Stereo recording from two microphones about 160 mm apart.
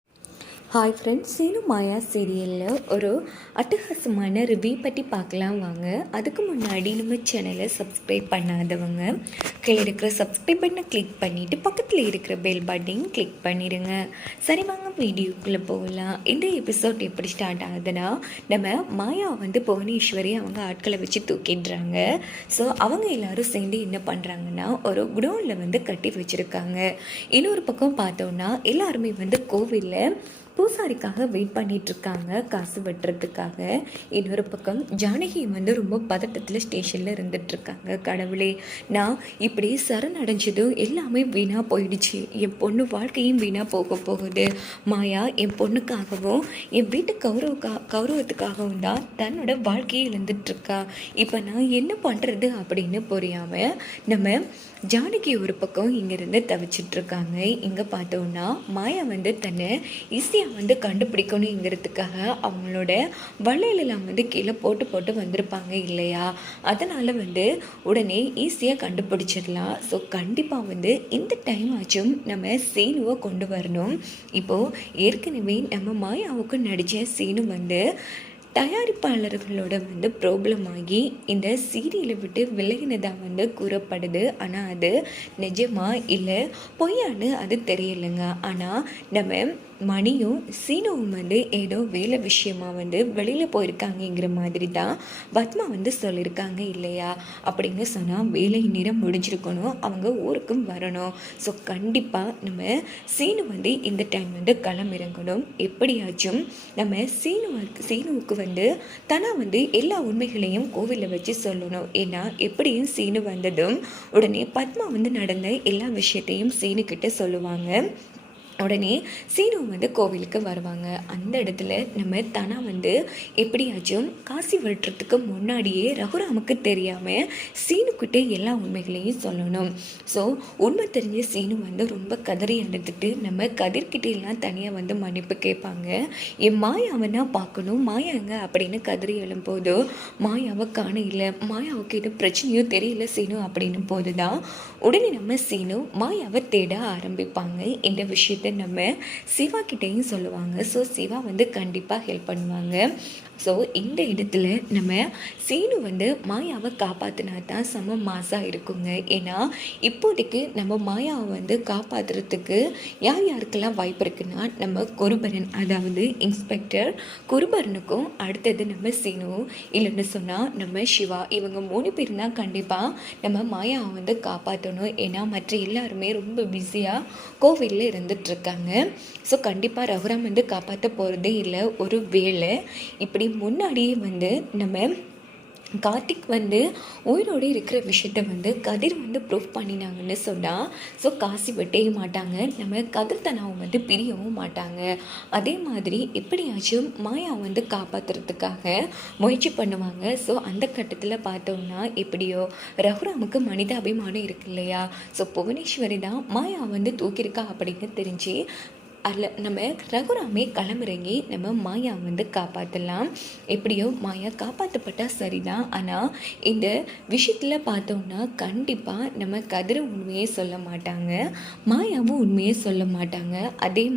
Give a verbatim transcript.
Hi friends, Seenu மாயா சீரியலில் ஒரு அட்டகாசமான ரிவ்யூ பற்றி பார்க்கலாம் வாங்க. அதுக்கு முன்னாடி நம்ம சேனலை சப்ஸ்கிரைப் பண்ணாதவங்க கீழே இருக்கிற சப்ஸ்கிரைப் பட்டனை கிளிக் பண்ணிவிட்டு பக்கத்தில் இருக்கிற பெல் பட்டனையும் கிளிக் பண்ணிடுங்க. சரி வாங்க வீடியோக்குள்ளே போகலாம். இந்த எபிசோட் எப்படி ஸ்டார்ட் ஆகுதுன்னா, நம்ம மாயா வந்து புவனேஸ்வரி அவங்க ஆட்களை வச்சு தூக்கிடுறாங்க. ஸோ அவங்க எல்லோரும் சேர்ந்து என்ன பண்ணுறாங்கன்னா, ஒரு குடோனில் வந்து கட்டி வச்சுருக்காங்க. இன்னொரு பக்கம் பார்த்தோன்னா எல்லாருமே வந்து கோவிலில் பூசாரிக்காக வெயிட் பண்ணிகிட்ருக்காங்க காசு வெட்டுறதுக்காக. இன்னொரு பக்கம் ஜானகி வந்து ரொம்ப பதட்டத்தில் ஸ்டேஷனில் இருந்துகிட்ருக்காங்க. கடவுளே, நான் இப்படி சரணடைஞ்சதும் எல்லாமே வீணாக போயிடுச்சு, என் பொண்ணு வாழ்க்கையும் வீணாக போக போகுது. மாயா என் பொண்ணுக்காகவும் என் வீட்டு கௌரவக்கா கௌரவத்துக்காகவும் தான் தன்னோட வாழ்க்கையை இழந்துட்டுருக்கா. இப்போ நான் என்ன பண்ணுறது அப்படின்னு புரியாமல் நம்ம ஜானகி ஒரு பக்கம் இங்கேருந்து தவிச்சிட்ருக்காங்க. இங்கே பார்த்தோன்னா மாயா வந்து தன்னை ஈஸியாக வந்து கண்டுபிடிக்கணுங்கிறதுக்காக அவங்களோட வளையலெல்லாம் வந்து கீழே போட்டு போட்டு வந்திருப்பாங்க இல்லையா, அதனால் வந்து உடனே ஈஸியாக கண்டுபிடிச்சிடலாம். ஸோ கண்டிப்பாக வந்து இந்த டைம் ஆச்சும் நம்ம சீனுவை கொண்டு வரணும். இப்போது ஏற்கனவே நம்ம மாயாவுக்கு நடித்த சீனு வந்து தயாரிப்பாளர்களோட வந்து ப்ராப்ளம் ஆகி இந்த சீரியலை விட்டு விலகினதாக வந்து கூறப்படுது. ஆனால் அது நிஜமா இல்லை பொய்யான்னு அது தெரியலைங்க. ஆனால் நம்ம மணியும் சீனுவும் வந்து ஏதோ வேலை விஷயமாக வந்து வெளியில் போயிருக்காங்கங்கிற மாதிரி தான் பத்மா வந்து சொல்லியிருக்காங்க இல்லையா. அப்படிங்க சொன்னால் வேலை நேரம் முடிஞ்சிருக்கணும், அவங்க ஊருக்கும் வரணும். ஸோ கண்டிப்பாக நம்ம சீனு வந்து இந்த டைம் வந்து களமிறங்கணும். எப்படியாச்சும் நம்ம சீனு சீனுவுக்கு வந்து தனா வந்து எல்லா உண்மைகளையும் கோவிலில் வச்சு சொல்லணும். ஏன்னா எப்படியும் சீனு வந்ததும் உடனே பத்மா வந்து நடந்த எல்லா விஷயத்தையும் சீனுக்கிட்ட சொல்லுவாங்க. உடனே சீனு வந்து கோவிலுக்கு வருவாங்க. அந்த இடத்துல நம்ம தனா வந்து எப்படியாச்சும் காசி வெட்டுறதுக்கு முன்னாடியே ரகுராமுக்கு தெரியாமல் சீனுக்கிட்ட எல்லா உண்மைகளையும் சொல்லணும். ஸோ உண்மை தெரிஞ்ச சீனு வந்து ரொம்ப கதறி எடுத்துட்டு நம்ம கதிர்கிட்டெல்லாம் தனியாக வந்து மன்னிப்பு கேட்பாங்க. என் மாயாவை நான் பார்க்கணும், மாயாங்க அப்படின்னு கதறி எழும்போது மாயாவை காண இல்லை, மாயாவுக்கு எதுவும் பிரச்சனையோ தெரியல சீனு அப்படின்னு போது தான் உடனே நம்ம சீனு மாயாவை தேட ஆரம்பிப்பாங்க. இந்த விஷயத்தை நம்ம சிவா கிட்டையும் சொல்லுவாங்க. ஸோ சிவா வந்து கண்டிப்பாக ஹெல்ப் பண்ணுவாங்க. ஸோ இந்த இடத்துல நம்ம சீனு வந்து மாயாவை காப்பாற்றினா தான் செம மாசாக இருக்குங்க. ஏன்னா இப்போதைக்கு நம்ம மாயாவை வந்து காப்பாற்றுறதுக்கு யார் யாருக்கெல்லாம் வாய்ப்பு இருக்குன்னா, நம்ம குருபரன் அதாவது இன்ஸ்பெக்டர் குருபரனுக்கும் அடுத்தது நம்ம சீனுவும் இல்லைன்னு சொன்னால் நம்ம சிவா, இவங்க மூணு பேர் தான் கண்டிப்பாக நம்ம மாயாவை வந்து காப்பாற்றணும். ஏன்னா மற்ற எல்லாருமே ரொம்ப பிஸியாக கோவிலில் இருந்துகிட்ருக்காங்க. ஸோ கண்டிப்பாக ரகுராம் வந்து காப்பாற்ற போகிறதே இல்லை. ஒரு வேளை இப்படி முன்னாடியே வந்து நம்ம கார்த்திக் வந்து உயிரோடு இருக்கிற விஷயத்த வந்து கதிர் வந்து ப்ரூஃப் பண்ணினாங்கன்னு சொன்னால், ஸோ காசி வெட்டவே மாட்டாங்க, நம்ம கதிர் தனாவும் வந்து பிரியவும் மாட்டாங்க. அதே மாதிரி எப்படியாச்சும் மாயா வந்து காப்பாற்றுறதுக்காக முயற்சி பண்ணுவாங்க. ஸோ அந்த கட்டத்தில் பார்த்தோம்னா எப்படியோ ரகுராமுக்கு மனித அபிமானம் இருக்கு இல்லையா. ஸோ புவனேஸ்வரி தான் மாயா வந்து தூக்கியிருக்கா அப்படின்னு தெரிஞ்சு அதில் நம்ம ரகுராமே களமிறங்கி நம்ம மாயா வந்து காப்பாற்றலாம். எப்படியோ மாயா காப்பாற்றப்பட்டால் சரிதான். ஆனால் இந்த விஷயத்தில் பார்த்தோம்னா கண்டிப்பாக நம்ம கதிரை உண்மையே சொல்ல மாட்டாங்க, மாயாவும் உண்மையே சொல்ல மாட்டாங்க. அதே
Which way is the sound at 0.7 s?
30° left (ahead or behind).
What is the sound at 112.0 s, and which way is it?
A woman's voice, 15° right (ahead or behind).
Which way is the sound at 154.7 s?
5° right (ahead or behind).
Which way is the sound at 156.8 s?
10° right (ahead or behind).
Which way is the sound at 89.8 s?
15° right (ahead or behind).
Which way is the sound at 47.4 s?
5° right (ahead or behind).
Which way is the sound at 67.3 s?
15° right (ahead or behind).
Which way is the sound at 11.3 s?
15° right (ahead or behind).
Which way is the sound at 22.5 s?
10° right (ahead or behind).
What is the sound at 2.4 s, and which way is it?
A woman's voice, centre (ahead or behind).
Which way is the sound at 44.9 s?
5° right (ahead or behind).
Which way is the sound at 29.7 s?
15° right (ahead or behind).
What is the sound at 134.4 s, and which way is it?
A woman's voice, 15° right (ahead or behind).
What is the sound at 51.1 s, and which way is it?
A woman's voice, 10° right (ahead or behind).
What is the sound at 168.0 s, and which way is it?
A woman's voice, 10° right (ahead or behind).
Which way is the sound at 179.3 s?
20° right (ahead or behind).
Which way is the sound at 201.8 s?
15° right (ahead or behind).